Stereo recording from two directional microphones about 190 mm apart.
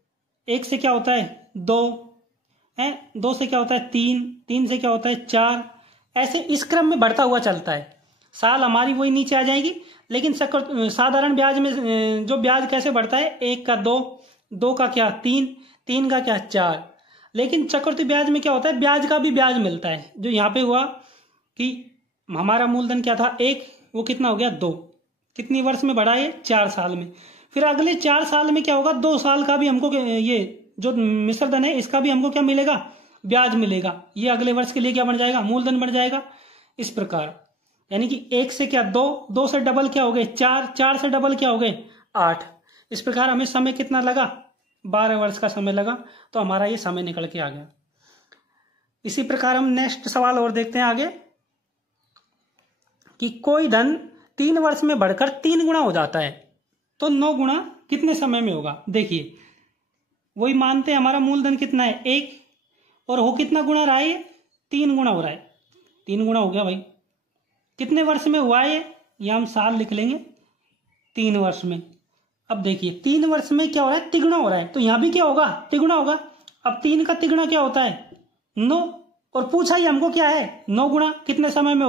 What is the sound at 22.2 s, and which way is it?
Speech, 30° right (ahead or behind).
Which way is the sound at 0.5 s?
30° right (ahead or behind).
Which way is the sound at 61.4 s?
35° right (ahead or behind).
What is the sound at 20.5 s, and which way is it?
Speech, 30° right (ahead or behind).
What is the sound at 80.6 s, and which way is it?
Speech, 30° right (ahead or behind).